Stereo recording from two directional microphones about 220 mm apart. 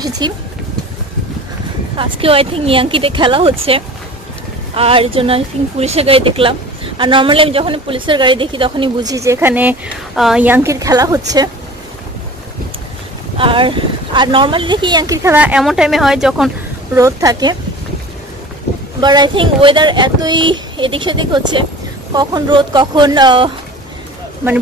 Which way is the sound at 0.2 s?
20° right (ahead or behind).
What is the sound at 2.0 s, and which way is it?
A woman's voice, 25° right (ahead or behind).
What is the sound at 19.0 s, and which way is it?
Speech, 20° right (ahead or behind).